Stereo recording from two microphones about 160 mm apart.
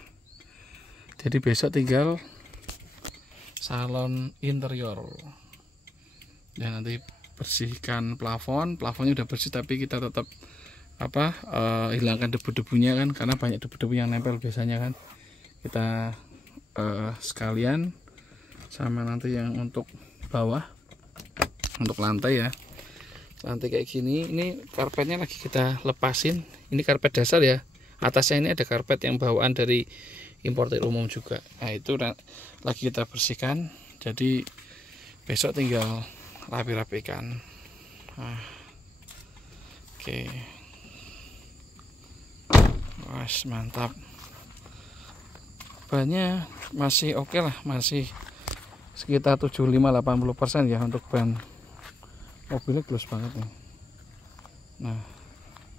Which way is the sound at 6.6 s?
5° right (ahead or behind).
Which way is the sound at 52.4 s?
15° left (ahead or behind).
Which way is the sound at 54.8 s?
Centre (ahead or behind).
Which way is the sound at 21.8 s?
20° right (ahead or behind).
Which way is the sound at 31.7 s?
5° right (ahead or behind).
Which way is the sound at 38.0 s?
Centre (ahead or behind).